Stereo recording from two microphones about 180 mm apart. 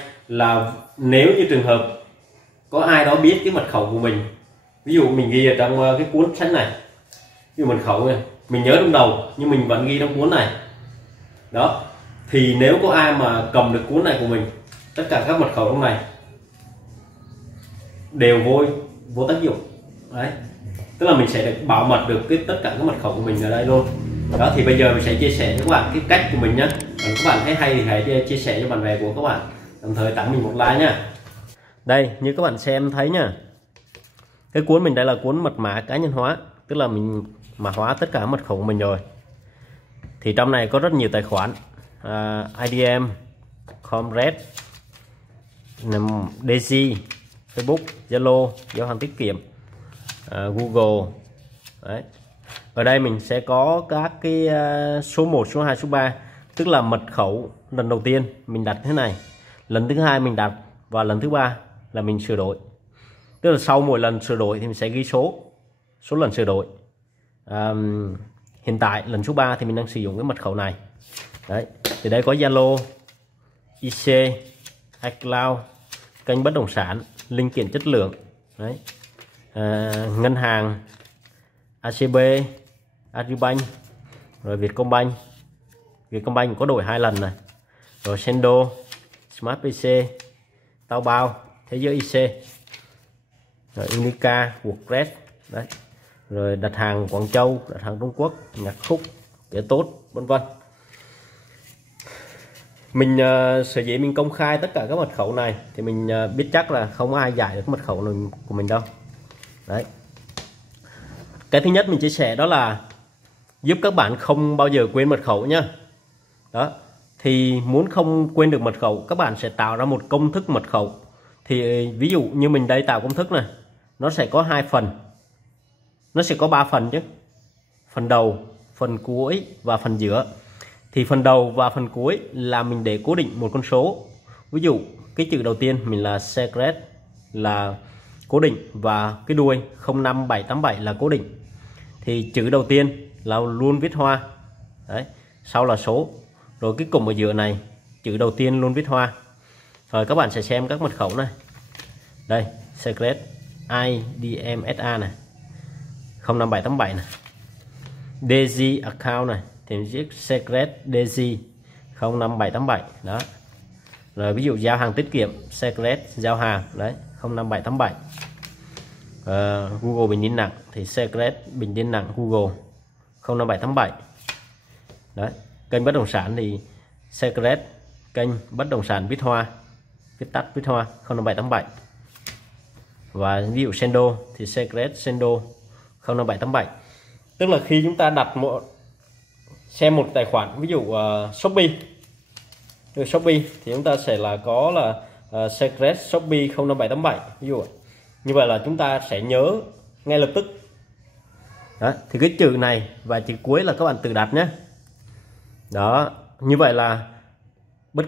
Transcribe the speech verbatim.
là nếu như trường hợp có ai đó biết cái mật khẩu của mình, ví dụ mình ghi ở trong cái cuốn sách này, ví dụ mật khẩu này mình nhớ trong đầu nhưng mình vẫn ghi trong cuốn này đó, thì nếu có ai mà cầm được cuốn này của mình, tất cả các mật khẩu trong này đều vô vô tác dụng đấy, tức là mình sẽ được bảo mật được cái tất cả các mật khẩu của mình ở đây luôn đó. Thì bây giờ mình sẽ chia sẻ cho các bạn cái cách của mình nhé. Còn các bạn thấy hay thì hãy chia sẻ cho bạn bè của các bạn, đồng thời tặng mình một like nha. Đây như các bạn xem thấy nha, cái cuốn mình đây là cuốn mật mã cá nhân hóa, tức là mình mã hóa tất cả mật khẩu của mình rồi. Thì trong này có rất nhiều tài khoản, uh, i đê em, Comred, Daisy, Facebook, Zalo, giao hàng tiết kiệm, uh, Google đấy. Ở đây mình sẽ có các cái uh, số một, số hai, số ba, tức là mật khẩu lần đầu tiên mình đặt thế này, lần thứ hai mình đặt, và lần thứ ba là mình sửa đổi. Tức là sau mỗi lần sửa đổi thì mình sẽ ghi số số lần sửa đổi. Um, hiện tại lần số ba thì mình đang sử dụng cái mật khẩu này đấy. Thì đây có Zalo, i xê, iCloud, kênh bất động sản, linh kiện chất lượng đấy, à, ngân hàng a xê bê, Agribank, rồi Vietcombank. Vietcombank có đổi hai lần này, rồi Sendo, Smart pê xê, Taobao, Thế giới i xê, rồi Unica, WordPress đấy, rồi đặt hàng Quảng Châu, đặt hàng Trung Quốc, Nhạc Khúc, Để Tốt, vân vân. Mình uh, sở dĩ mình công khai tất cả các mật khẩu này thì mình uh, biết chắc là không ai giải được mật khẩu này của mình đâu đấy. Cái thứ nhất mình chia sẻ đó là giúp các bạn không bao giờ quên mật khẩu nhá. Đó, thì muốn không quên được mật khẩu, các bạn sẽ tạo ra một công thức mật khẩu. Thì ví dụ như mình đây tạo công thức này, nó sẽ có hai phần, nó sẽ có ba phần chứ, phần đầu, phần cuối và phần giữa. Thì phần đầu và phần cuối là mình để cố định một con số. Ví dụ cái chữ đầu tiên mình là secret là cố định, và cái đuôi không năm bảy tám bảy là cố định. Thì chữ đầu tiên là luôn viết hoa đấy, sau là số, rồi cái cụm ở giữa này chữ đầu tiên luôn viết hoa. Rồi các bạn sẽ xem các mật khẩu này, đây secret i đê em ét a này, không năm bảy tám bảy này, Daisy account này thì viết secret Daisy không năm bảy tám bảy đó. Rồi ví dụ giao hàng tiết kiệm secret giao hàng đấy không năm bảy tám bảy. uh, Google bình tin nặng thì secret bình tin nặng Google không năm bảy tám bảy đấy. Kênh bất động sản thì secret kênh bất động sản viết hoa, viết tắt viết hoa không năm bảy tám bảy. Và ví dụ Sendo thì secret Sendo không năm bảy tám bảy. Tức là khi chúng ta đặt một xem một tài khoản, ví dụ uh, Shopee, rồi Shopee thì chúng ta sẽ là có là uh, secret Shopee không năm bảy tám bảy, ví dụ như vậy là chúng ta sẽ nhớ ngay lập tức. Đó, thì cái chữ này và chữ cuối là các bạn tự đặt nhé. Đó, như vậy là bất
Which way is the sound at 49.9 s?
5° left (ahead or behind).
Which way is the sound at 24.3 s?
5° left (ahead or behind).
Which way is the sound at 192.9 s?
5° left (ahead or behind).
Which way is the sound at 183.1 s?
5° left (ahead or behind).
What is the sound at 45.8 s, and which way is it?
Speech, 5° left (ahead or behind).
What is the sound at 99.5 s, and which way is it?
Speech, 5° left (ahead or behind).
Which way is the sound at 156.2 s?
5° left (ahead or behind).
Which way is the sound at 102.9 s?
10° left (ahead or behind).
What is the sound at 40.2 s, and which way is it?
Speech, 10° left (ahead or behind).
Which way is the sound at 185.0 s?
5° left (ahead or behind).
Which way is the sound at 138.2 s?
10° left (ahead or behind).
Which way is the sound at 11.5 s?
10° left (ahead or behind).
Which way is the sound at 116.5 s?
10° left (ahead or behind).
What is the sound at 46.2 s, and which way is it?
Speech, 10° left (ahead or behind).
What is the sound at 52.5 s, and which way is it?
Speech, 10° left (ahead or behind).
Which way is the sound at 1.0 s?
5° left (ahead or behind).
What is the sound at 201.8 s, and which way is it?
A man's voice, 15° left (ahead or behind).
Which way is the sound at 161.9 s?
10° left (ahead or behind).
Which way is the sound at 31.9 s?
10° left (ahead or behind).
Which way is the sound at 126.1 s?
15° left (ahead or behind).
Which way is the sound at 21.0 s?
10° left (ahead or behind).